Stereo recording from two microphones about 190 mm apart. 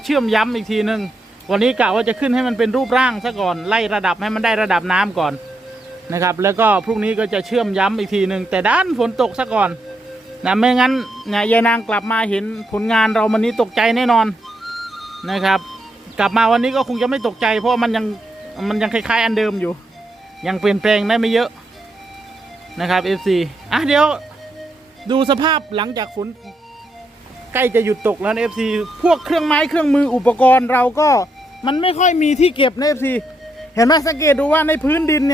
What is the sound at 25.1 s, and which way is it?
Speech, 25° right (ahead or behind).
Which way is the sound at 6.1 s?
15° right (ahead or behind).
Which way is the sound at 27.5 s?
10° right (ahead or behind).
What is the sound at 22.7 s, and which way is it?
Speech, centre (ahead or behind).